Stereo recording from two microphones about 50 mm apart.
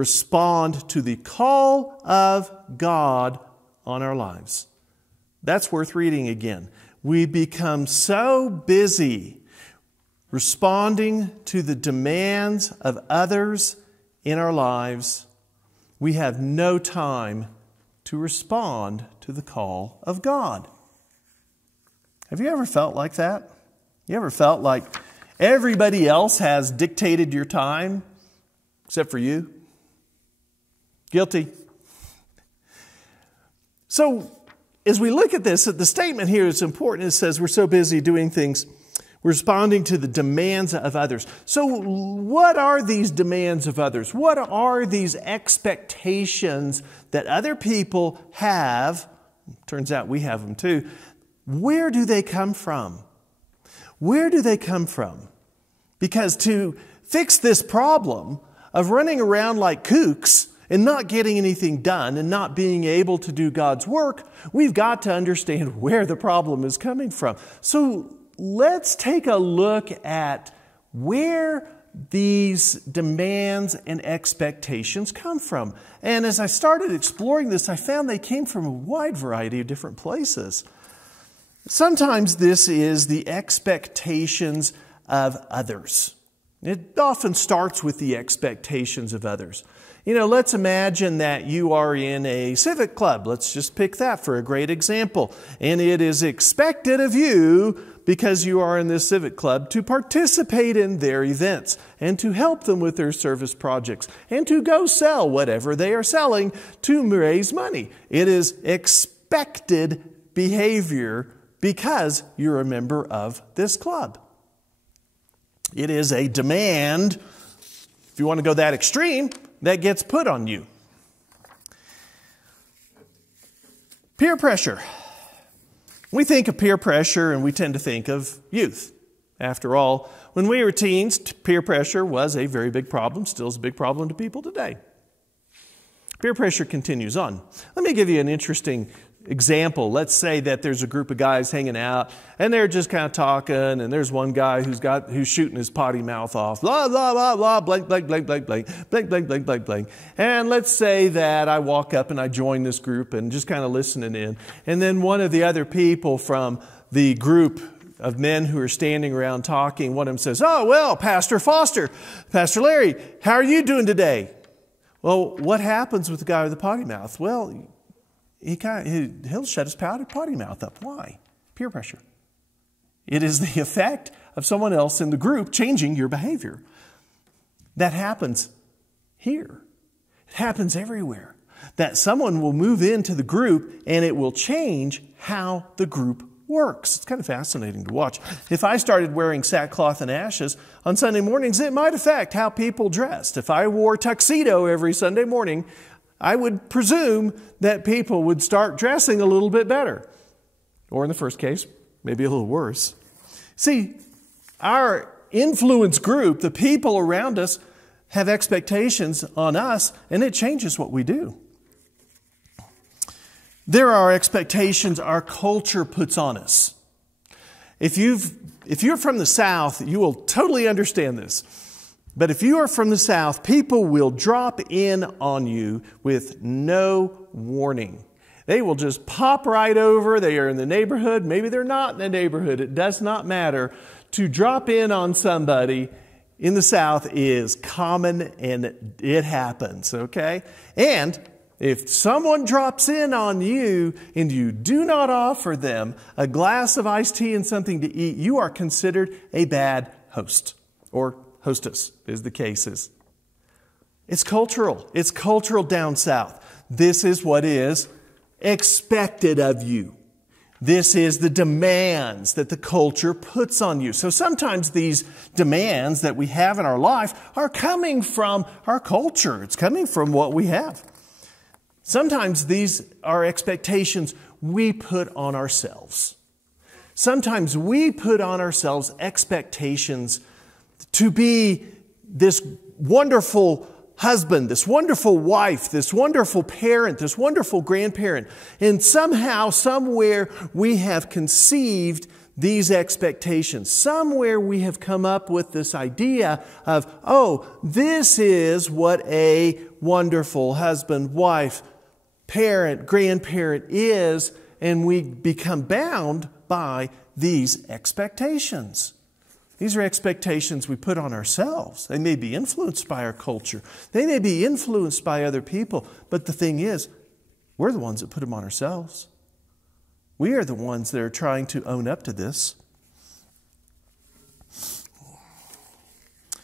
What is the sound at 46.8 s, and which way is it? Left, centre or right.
A man's voice, centre.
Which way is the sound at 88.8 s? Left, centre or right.
Right.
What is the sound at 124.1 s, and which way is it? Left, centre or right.
Speech, centre.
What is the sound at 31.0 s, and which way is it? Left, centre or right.
Speech, centre.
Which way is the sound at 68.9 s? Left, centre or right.
Right.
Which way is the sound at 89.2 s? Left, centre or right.
Right.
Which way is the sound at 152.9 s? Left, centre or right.
Centre.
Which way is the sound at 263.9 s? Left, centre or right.
Right.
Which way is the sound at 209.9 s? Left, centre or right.
Centre.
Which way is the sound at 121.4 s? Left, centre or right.
Centre.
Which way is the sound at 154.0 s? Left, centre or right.
Centre.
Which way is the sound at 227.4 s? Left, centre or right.
Right.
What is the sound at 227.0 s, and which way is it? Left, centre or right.
Speech, centre.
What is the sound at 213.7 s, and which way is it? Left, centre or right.
Speech, centre.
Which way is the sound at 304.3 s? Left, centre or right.
Centre.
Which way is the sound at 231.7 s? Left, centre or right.
Centre.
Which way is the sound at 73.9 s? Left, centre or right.
Right.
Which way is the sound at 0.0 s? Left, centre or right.
Centre.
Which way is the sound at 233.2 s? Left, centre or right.
Right.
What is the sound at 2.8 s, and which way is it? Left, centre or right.
A man's voice, centre.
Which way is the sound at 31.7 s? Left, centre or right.
Centre.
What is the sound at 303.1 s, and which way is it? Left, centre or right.
Speech, centre.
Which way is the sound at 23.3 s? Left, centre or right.
Centre.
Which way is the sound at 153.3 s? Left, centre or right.
Right.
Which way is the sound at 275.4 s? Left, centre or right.
Right.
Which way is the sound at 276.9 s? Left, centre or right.
Right.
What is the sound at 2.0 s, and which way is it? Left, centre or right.
Mantra, centre.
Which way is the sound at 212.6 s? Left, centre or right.
Centre.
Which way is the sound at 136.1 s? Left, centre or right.
Right.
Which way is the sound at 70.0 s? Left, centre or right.
Right.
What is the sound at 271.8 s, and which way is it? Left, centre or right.
A man's voice, centre.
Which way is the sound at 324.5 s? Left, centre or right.
Centre.